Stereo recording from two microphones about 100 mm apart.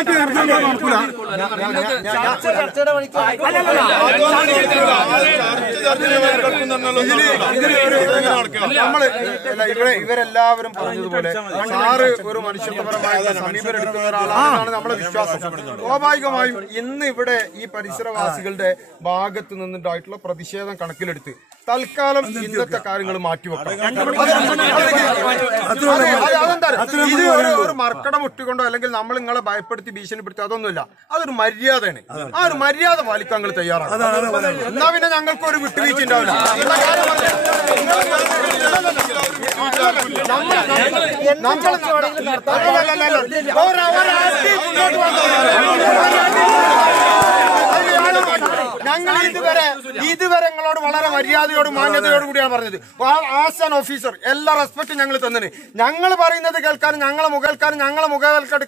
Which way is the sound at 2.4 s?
5° left (ahead or behind).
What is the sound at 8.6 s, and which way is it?
Speech, 35° left (ahead or behind).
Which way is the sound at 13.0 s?
50° right (ahead or behind).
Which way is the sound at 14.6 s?
25° left (ahead or behind).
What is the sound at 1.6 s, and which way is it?
Speech, 20° left (ahead or behind).